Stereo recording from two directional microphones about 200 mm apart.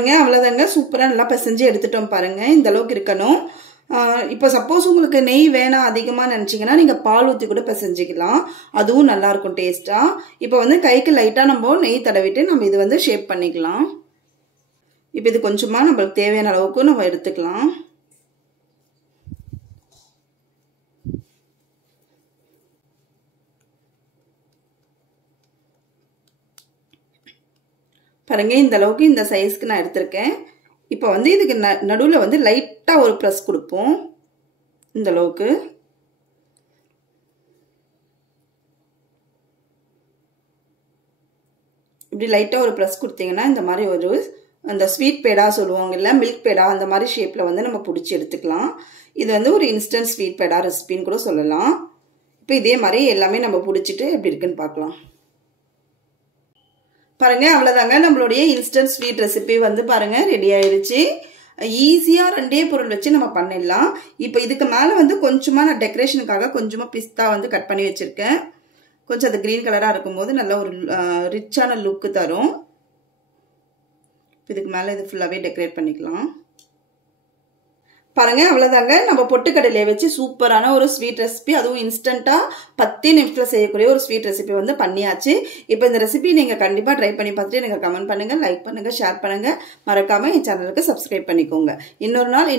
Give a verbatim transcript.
அவ்வளவுதாங்க. சூப்பரா நல்லா பிசைஞ்சு எடுத்துட்டோம் பாருங்க. இந்த அளவுக்கு இருக்கணும். இப்போ சப்போஸ் உங்களுக்கு நெய் வேணாம் அதிகமா நினைச்சீங்கன்னா நீங்க பால் ஊத்தி கூட பிசைஞ்சிக்கலாம். அதுவும் நல்லா இருக்கும் டேஸ்டா. இப்போ வந்து கைக்கு லைட்டா நம்ம நெய் தடவிட்டு நம்ம இது வந்து ஷேப் பண்ணிக்கலாம். இப்போ இது கொஞ்சமா நம்மளுக்கு தேவையான அளவுக்கு நம்ம எடுத்துக்கலாம். பாருங்க இந்த அளவுக்கு இந்த சைஸ்க்கு நான் எடுத்திருக்கேன். இப்போ வந்து இதுக்கு நடுவில் வந்து லைட்டா ஒரு ப்ரெஸ் கொடுப்போம். இந்த அளவுக்கு இப்படி லைட்டா ஒரு ப்ரெஸ் கொடுத்தீங்கன்னா இந்த மாதிரி ஒரு அந்த ஸ்வீட் பேடா சொல்லுவாங்கல்ல, மில்க் பேடா, அந்த மாதிரி ஷேப்ல வந்து நம்ம பிடிச்சி எடுத்துக்கலாம். இது வந்து ஒரு இன்ஸ்டன்ட் ஸ்வீட் பேடா ரெசிபின்னு கூட சொல்லலாம். இப்போ இதே மாதிரி எல்லாமே நம்ம பிடிச்சிட்டு எப்படி இருக்குன்னு பார்க்கலாம். பாருங்க அவ்வளவுதாங்க. நம்மளுடைய இன்ஸ்டன்ட் ஸ்வீட் ரெசிபி வந்து பாருங்க ரெடி ஆயிடுச்சு. ஈஸியா ரெண்டே பொருள் வச்சு நம்ம பண்ணிடலாம். இப்போ இதுக்கு மேல வந்து கொஞ்சமா நான் டெக்கரேஷனுக்காக கொஞ்சமா பிஸ்தா வந்து கட் பண்ணி வச்சிருக்கேன். கொஞ்சம் அது கிரீன் கலரா இருக்கும்போது நல்ல ஒரு ரிச்சான லுக் தரும். இதுக்கு மேல இது ஃபுல்லாவே டெக்கரேட் பண்ணிக்கலாம். பாருங்க அவ்வளவுதாங்க. நம்ம பொட்டுக்கடலையை வச்சு சூப்பரான ஒரு ஸ்வீட் ரெசிபி, அதுவும் இன்ஸ்டன்டா பத்து நிமிஷத்துல செய்யக்கூடிய ஒரு ஸ்வீட் ரெசிபி வந்து பண்ணியாச்சு. இப்போ இந்த ரெசிபி நீங்க கண்டிப்பா ட்ரை பண்ணி பார்த்துட்டு எனக்கு கமெண்ட் பண்ணுங்க, லைக் பண்ணுங்க, ஷேர் பண்ணுங்க. மறக்காம என் சேனலுக்கு சப்ஸ்கிரைப் பண்ணிக்கோங்க. இன்னொரு நாள்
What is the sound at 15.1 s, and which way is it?
Speech, 35° right (ahead or behind).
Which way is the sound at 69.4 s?
40° right (ahead or behind).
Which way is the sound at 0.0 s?
35° right (ahead or behind).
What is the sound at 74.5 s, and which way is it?
Speech, 40° right (ahead or behind).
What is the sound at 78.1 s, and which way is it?
Speech, 35° right (ahead or behind).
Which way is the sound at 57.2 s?
40° right (ahead or behind).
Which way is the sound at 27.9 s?
40° right (ahead or behind).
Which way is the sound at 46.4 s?
40° right (ahead or behind).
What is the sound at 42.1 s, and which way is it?
Speech, 35° right (ahead or behind).